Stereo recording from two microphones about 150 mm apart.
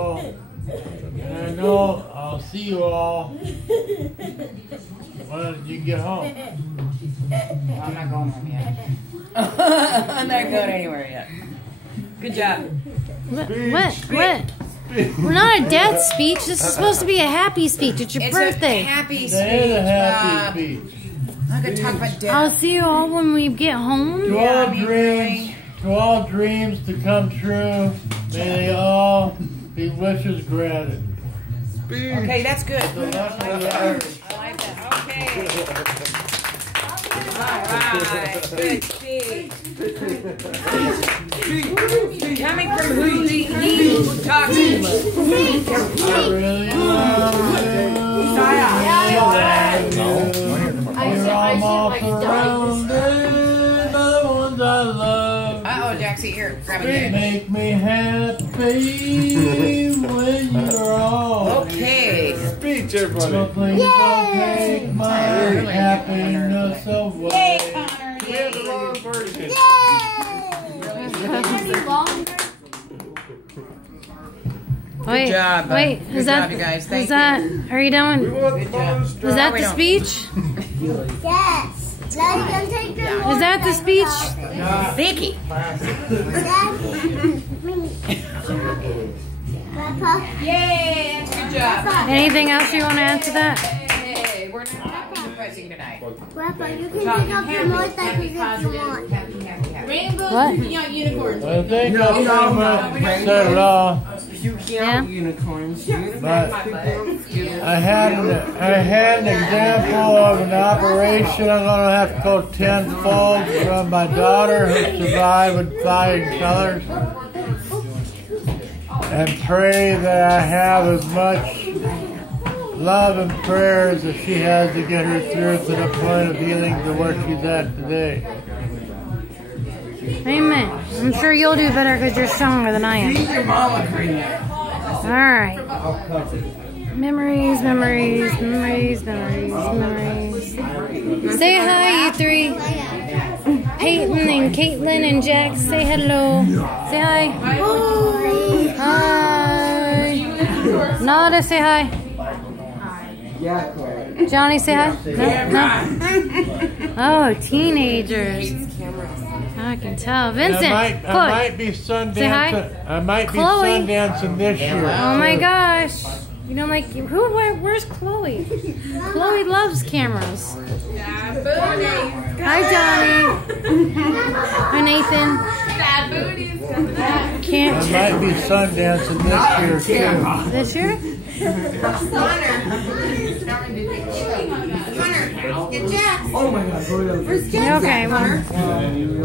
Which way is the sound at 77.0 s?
Centre (ahead or behind).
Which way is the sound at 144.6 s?
75° right (ahead or behind).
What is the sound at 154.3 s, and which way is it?
A woman's voice, 20° right (ahead or behind).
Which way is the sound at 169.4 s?
Centre (ahead or behind).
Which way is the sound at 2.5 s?
5° right (ahead or behind).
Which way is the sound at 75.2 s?
10° right (ahead or behind).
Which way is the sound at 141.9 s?
85° right.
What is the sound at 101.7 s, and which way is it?
A woman's voice, 10° left (ahead or behind).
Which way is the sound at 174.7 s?
35° right (ahead or behind).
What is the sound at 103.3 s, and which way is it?
Speech, 10° right (ahead or behind).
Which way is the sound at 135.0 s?
15° right (ahead or behind).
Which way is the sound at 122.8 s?
20° right (ahead or behind).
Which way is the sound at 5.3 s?
10° right (ahead or behind).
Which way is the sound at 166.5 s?
15° left (ahead or behind).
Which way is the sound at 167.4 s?
50° left (ahead or behind).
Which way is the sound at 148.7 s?
20° right (ahead or behind).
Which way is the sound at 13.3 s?
10° left (ahead or behind).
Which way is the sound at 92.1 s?
10° right (ahead or behind).